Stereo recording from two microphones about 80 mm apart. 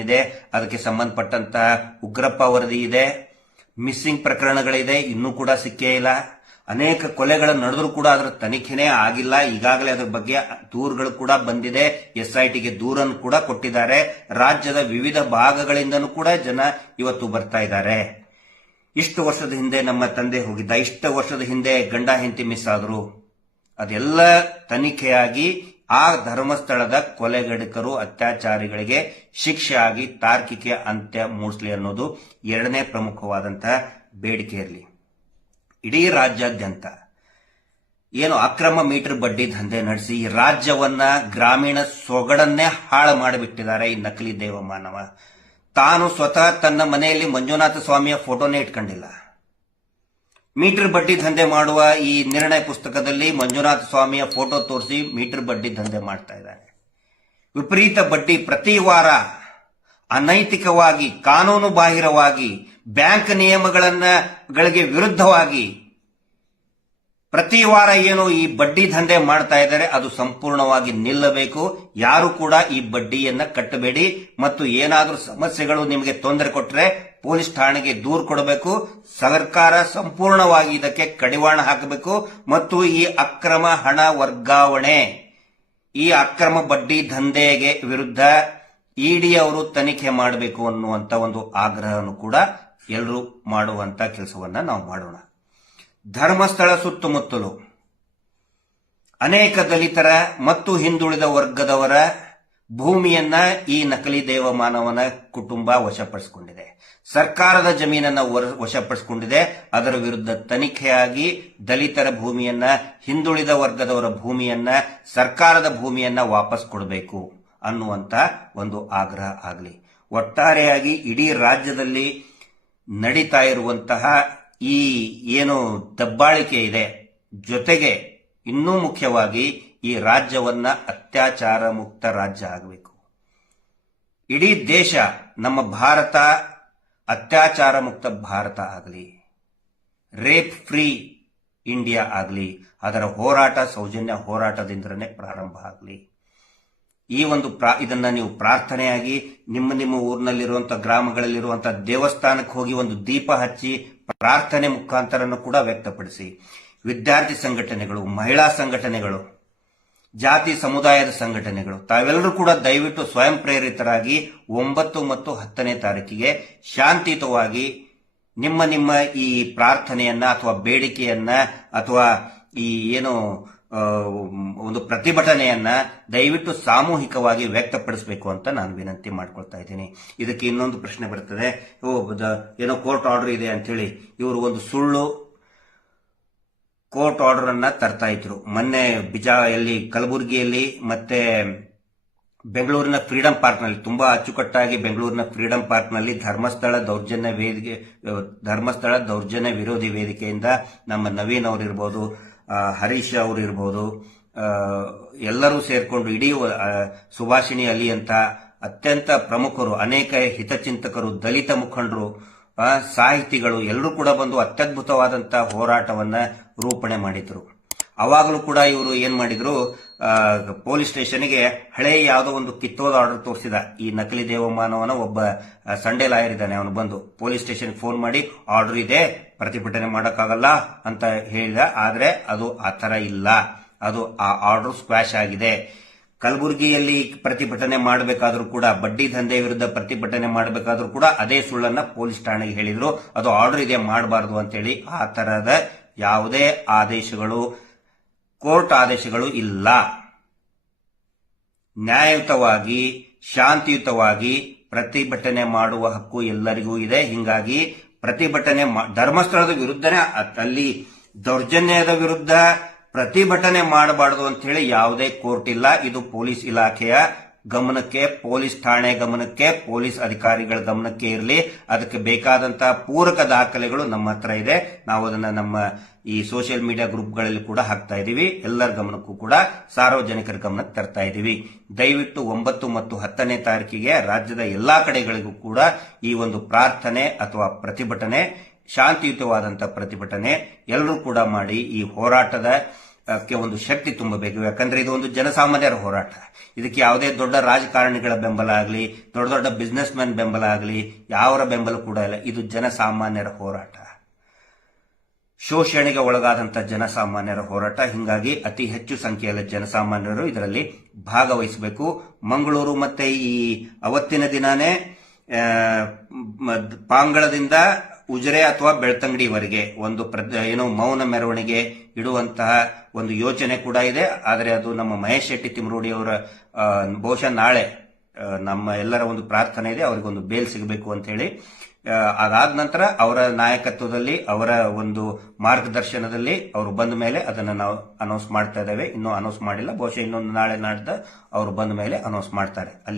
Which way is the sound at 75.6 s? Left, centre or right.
Centre.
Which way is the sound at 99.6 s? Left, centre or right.
Centre.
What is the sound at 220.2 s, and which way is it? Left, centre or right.
A man's voice, left.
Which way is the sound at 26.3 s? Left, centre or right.
Centre.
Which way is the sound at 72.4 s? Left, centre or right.
Centre.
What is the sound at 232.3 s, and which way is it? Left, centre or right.
A man's voice, centre.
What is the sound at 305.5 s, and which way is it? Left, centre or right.
A man's voice, centre.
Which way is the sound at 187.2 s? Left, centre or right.
Left.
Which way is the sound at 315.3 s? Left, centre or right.
Centre.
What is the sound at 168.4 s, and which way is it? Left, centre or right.
A man's voice, centre.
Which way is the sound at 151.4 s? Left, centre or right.
Centre.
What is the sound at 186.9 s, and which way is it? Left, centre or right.
A man's voice, centre.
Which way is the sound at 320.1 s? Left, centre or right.
Centre.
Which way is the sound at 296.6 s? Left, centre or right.
Centre.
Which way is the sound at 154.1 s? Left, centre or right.
Centre.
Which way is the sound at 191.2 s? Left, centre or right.
Left.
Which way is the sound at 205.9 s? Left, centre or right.
Left.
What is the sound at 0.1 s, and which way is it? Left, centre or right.
A man's voice, centre.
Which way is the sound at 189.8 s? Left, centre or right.
Centre.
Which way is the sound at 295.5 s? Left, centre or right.
Centre.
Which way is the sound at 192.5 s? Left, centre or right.
Centre.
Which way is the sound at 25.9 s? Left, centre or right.
Left.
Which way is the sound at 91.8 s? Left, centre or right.
Centre.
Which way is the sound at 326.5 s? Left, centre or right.
Centre.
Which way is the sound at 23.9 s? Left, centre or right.
Left.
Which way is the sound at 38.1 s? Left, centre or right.
Centre.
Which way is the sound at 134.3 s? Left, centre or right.
Left.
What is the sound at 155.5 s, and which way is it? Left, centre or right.
Speech, left.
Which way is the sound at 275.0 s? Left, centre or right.
Centre.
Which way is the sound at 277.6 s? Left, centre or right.
Left.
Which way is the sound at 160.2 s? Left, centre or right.
Left.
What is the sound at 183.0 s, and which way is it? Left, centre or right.
A man's voice, centre.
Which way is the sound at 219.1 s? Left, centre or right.
Centre.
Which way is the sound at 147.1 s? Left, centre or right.
Left.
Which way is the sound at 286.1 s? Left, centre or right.
Centre.